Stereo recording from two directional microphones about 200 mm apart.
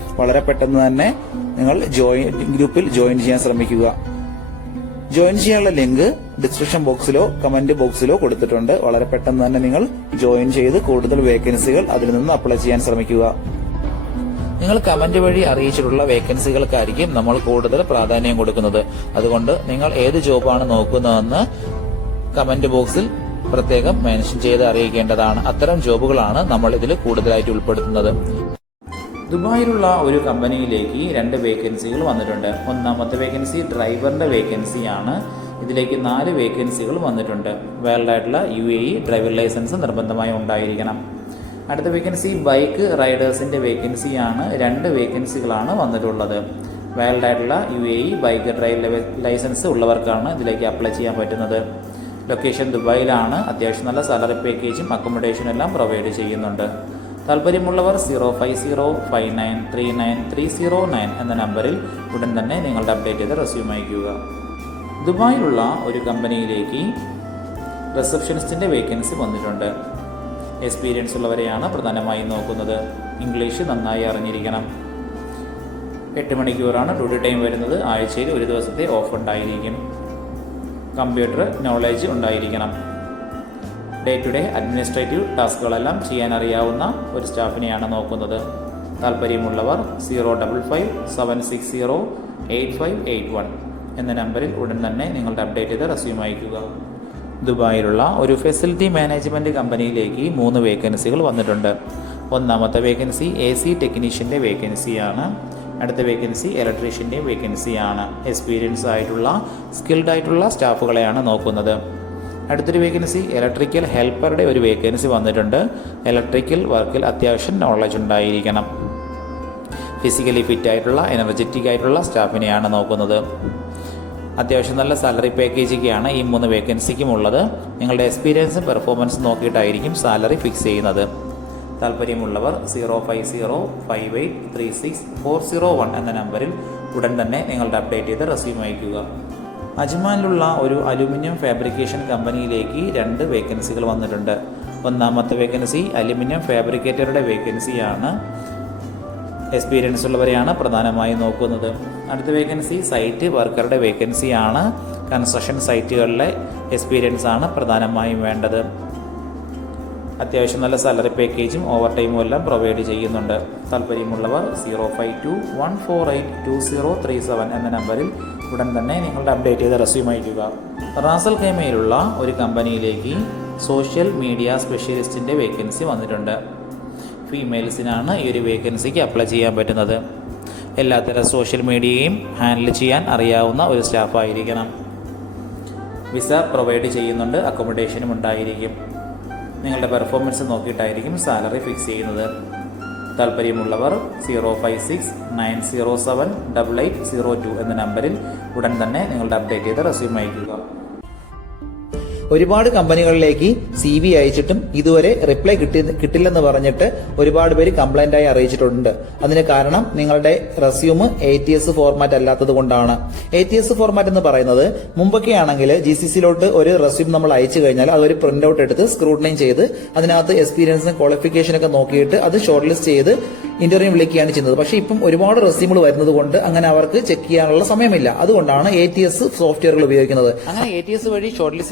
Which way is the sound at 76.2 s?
20° left (ahead or behind).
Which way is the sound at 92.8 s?
25° left (ahead or behind).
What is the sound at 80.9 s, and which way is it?
Speech, 25° left (ahead or behind).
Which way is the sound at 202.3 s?
35° left (ahead or behind).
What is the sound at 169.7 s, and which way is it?
Speech, 40° left (ahead or behind).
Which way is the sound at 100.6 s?
45° left (ahead or behind).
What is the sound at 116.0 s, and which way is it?
A man's voice, 40° left (ahead or behind).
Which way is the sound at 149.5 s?
35° left (ahead or behind).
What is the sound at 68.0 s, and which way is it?
Speech, 20° left (ahead or behind).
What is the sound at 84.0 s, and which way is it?
Speech, 20° left (ahead or behind).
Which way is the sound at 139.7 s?
25° left (ahead or behind).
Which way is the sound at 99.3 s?
30° left (ahead or behind).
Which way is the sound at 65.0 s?
20° left (ahead or behind).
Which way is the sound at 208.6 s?
40° left (ahead or behind).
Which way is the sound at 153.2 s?
45° left (ahead or behind).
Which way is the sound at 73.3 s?
25° left (ahead or behind).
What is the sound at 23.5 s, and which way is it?
Speech, 30° left (ahead or behind).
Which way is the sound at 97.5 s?
35° left (ahead or behind).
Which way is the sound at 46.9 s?
20° left (ahead or behind).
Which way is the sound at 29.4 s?
25° left (ahead or behind).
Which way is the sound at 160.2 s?
30° left (ahead or behind).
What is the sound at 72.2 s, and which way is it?
Speech, centre (ahead or behind).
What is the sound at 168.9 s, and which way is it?
Speech, 20° left (ahead or behind).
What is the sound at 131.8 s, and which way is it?
Speech, 20° left (ahead or behind).